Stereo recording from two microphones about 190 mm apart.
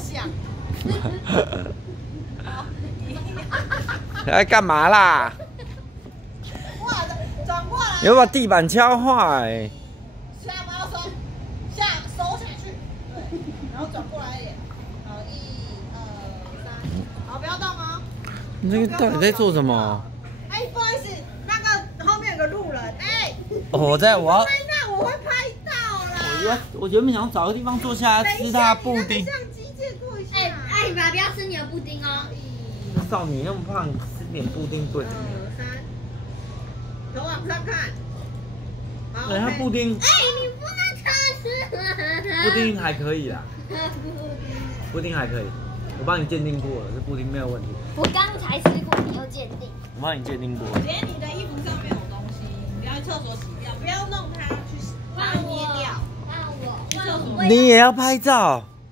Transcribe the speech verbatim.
想。来干嘛啦？哇，转过来！你要把地板敲坏。下猫手，下收下去，对，然后转过来一点。好，一、二、三，好，不要动哦。你这个到底在做什么？哎，不好意思，那个后面有个路人，哎。我在，我要。那我会拍到啦。我原本想找个地方坐下来吃他布丁。相机借过一下。哎哎，你不要吃你的布丁哦。少女那么胖，吃点布丁对。二三，头往上看。好，等下布丁。哎，你不能尝试。布丁还可以啦。布丁还可以，我帮你鉴定过了，这布丁没有问题。我刚才吃过，你又鉴定。我帮你鉴定过。连你的衣服上面有东西，你不要去厕所洗掉，不要弄它去把它捏掉。让我，让我。你也要拍照。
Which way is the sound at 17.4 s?
5° right (ahead or behind).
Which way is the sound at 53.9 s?
55° left (ahead or behind).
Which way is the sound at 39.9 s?
60° left (ahead or behind).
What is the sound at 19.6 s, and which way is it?
A child's voice, 60° right (ahead or behind).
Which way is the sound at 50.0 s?
15° left (ahead or behind).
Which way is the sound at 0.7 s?
25° right (ahead or behind).